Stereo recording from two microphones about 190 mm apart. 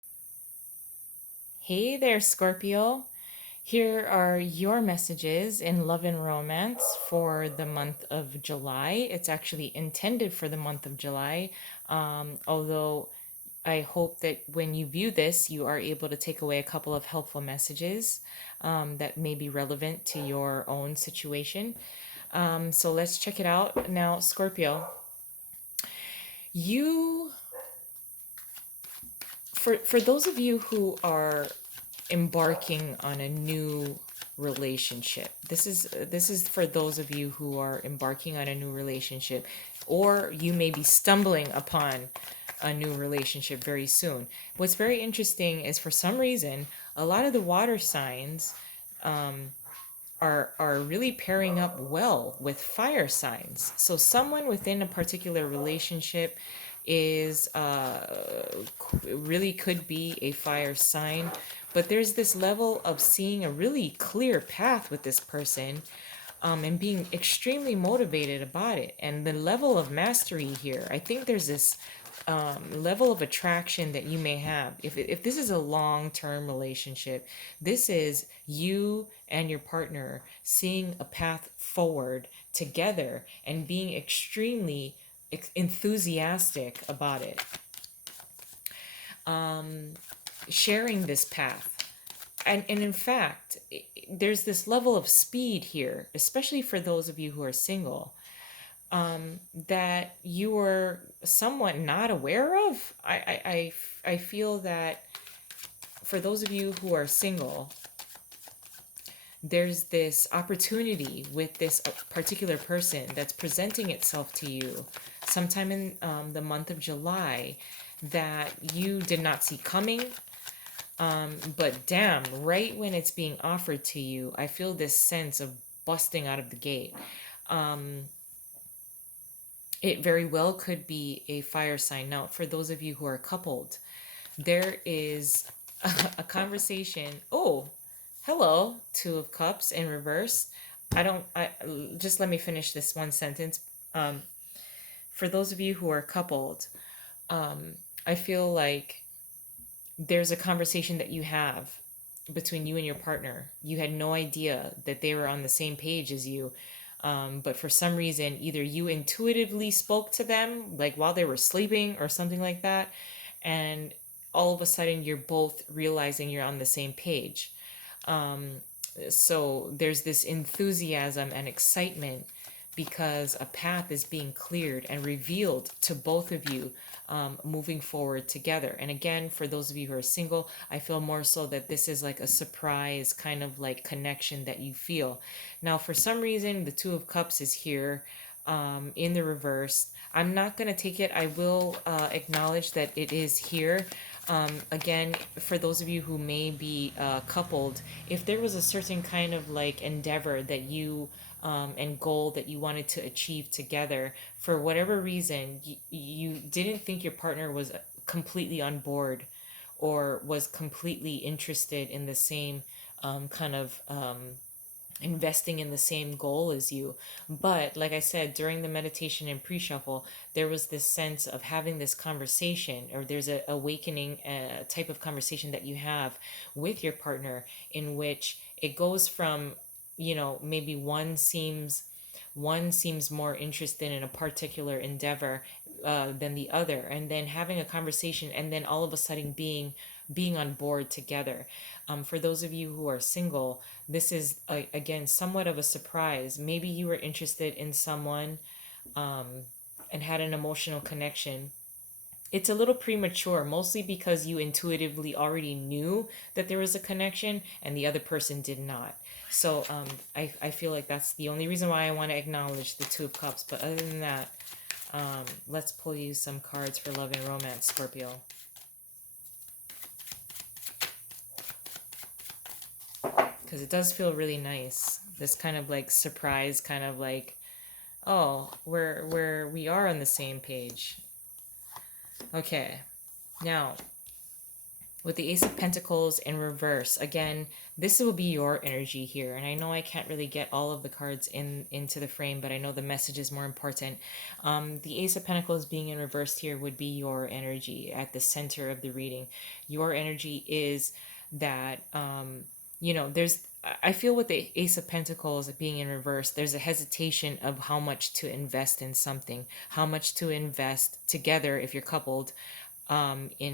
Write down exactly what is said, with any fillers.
Hey there, Scorpio. Here are your messages in love and romance for the month of July. It's actually intended for the month of July, um, although I hope that when you view this, you are able to take away a couple of helpful messages um, that may be relevant to your own situation. Um, so let's check it out. Now, Scorpio, you, for, for those of you who are embarking on a new relationship, this is this is for those of you who are embarking on a new relationship, or you may be stumbling upon a new relationship very soon. What's very interesting is, for some reason, a lot of the water signs um, are are really pairing up well with fire signs. So someone within a particular relationship is uh, really could be a fire sign, but there's this level of seeing a really clear path with this person um, and being extremely motivated about it. And the level of mastery here, I think there's this um, level of attraction that you may have. If, if this is a long-term relationship, this is you and your partner seeing a path forward together and being extremely enthusiastic about it. Um, sharing this path. And, and in fact, there's this level of speed here, especially for those of you who are single, um, that you are somewhat not aware of. I, I, I, I feel that for those of you who are single, there's this opportunity with this particular person that's presenting itself to you sometime in um, the month of July that you did not see coming. Um, but damn, right when it's being offered to you, I feel this sense of busting out of the gate. Um, it very well could be a fire sign. Now, for those of you who are coupled, there is a, a conversation. Oh, hello, Two of Cups in reverse. I don't, I just let me finish this one sentence. Um, for those of you who are coupled, um, I feel like there's a conversation that you have between you and your partner. You had no idea that they were on the same page as you. Um, but for some reason, either you intuitively spoke to them, like while they were sleeping or something like that. And all of a sudden you're both realizing you're on the same page. Um, so there's this enthusiasm and excitement because a path is being cleared and revealed to both of you um, moving forward together. And again, for those of you who are single, I feel more so that this is like a surprise kind of like connection that you feel. Now, for some reason, the Two of Cups is here um, in the reverse. I'm not going to take it. I will uh, acknowledge that it is here. Um, again, for those of you who may be uh, coupled, if there was a certain kind of like endeavor that you um, and goal that you wanted to achieve together, for whatever reason, you, you didn't think your partner was completely on board or was completely interested in the same um, kind of um, investing in the same goal as you. But like I said, during the meditation and pre-shuffle, there was this sense of having this conversation, or there's a awakening uh, type of conversation that you have with your partner, in which it goes from, you know, maybe one seems one seems more interested in a particular endeavor uh, than the other, and then having a conversation, and then all of a sudden being being on board together. Um, for those of you who are single, this is, a, again, somewhat of a surprise. Maybe you were interested in someone um, and had an emotional connection. It's a little premature, mostly because you intuitively already knew that there was a connection and the other person did not. So um, I, I feel like that's the only reason why I want to acknowledge the Two of Cups. But other than that, um, let's pull you some cards for love and romance, Scorpio. Because it does feel really nice. This kind of like surprise, kind of like, oh, we're, we're, we are on the same page. Okay, now, with the Ace of Pentacles in reverse, again, this will be your energy here. And I know I can't really get all of the cards in into the frame, but I know the message is more important. Um, the Ace of Pentacles being in reverse here would be your energy at the center of the reading. Your energy is that, um, you know, there's, I feel with the Ace of Pentacles being in reverse, there's a hesitation of how much to invest in something, how much to invest together if you're coupled um, in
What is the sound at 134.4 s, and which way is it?
Speech, 50° left (ahead or behind).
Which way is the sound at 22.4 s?
50° left (ahead or behind).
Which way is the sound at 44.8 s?
45° left (ahead or behind).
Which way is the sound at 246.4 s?
40° left (ahead or behind).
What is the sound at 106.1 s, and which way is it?
Speech, 50° left (ahead or behind).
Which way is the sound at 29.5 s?
45° left (ahead or behind).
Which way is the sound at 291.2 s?
45° left (ahead or behind).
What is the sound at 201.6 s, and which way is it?
Speech, 45° left (ahead or behind).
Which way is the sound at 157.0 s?
45° left (ahead or behind).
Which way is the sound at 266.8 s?
30° left (ahead or behind).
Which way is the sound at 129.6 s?
50° left (ahead or behind).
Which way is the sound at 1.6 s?
40° left (ahead or behind).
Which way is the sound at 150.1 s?
45° left (ahead or behind).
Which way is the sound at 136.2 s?
50° left (ahead or behind).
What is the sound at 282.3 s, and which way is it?
Speech, 55° left (ahead or behind).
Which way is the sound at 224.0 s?
40° left (ahead or behind).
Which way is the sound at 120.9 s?
50° left (ahead or behind).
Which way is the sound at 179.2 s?
45° left (ahead or behind).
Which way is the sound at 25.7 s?
50° left (ahead or behind).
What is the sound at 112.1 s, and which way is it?
Speech, 50° left (ahead or behind).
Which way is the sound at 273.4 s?
45° left (ahead or behind).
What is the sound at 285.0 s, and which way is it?
Speech, 50° left (ahead or behind).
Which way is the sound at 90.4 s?
50° left (ahead or behind).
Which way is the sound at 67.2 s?
55° left (ahead or behind).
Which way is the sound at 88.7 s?
50° left (ahead or behind).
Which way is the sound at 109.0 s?
50° left (ahead or behind).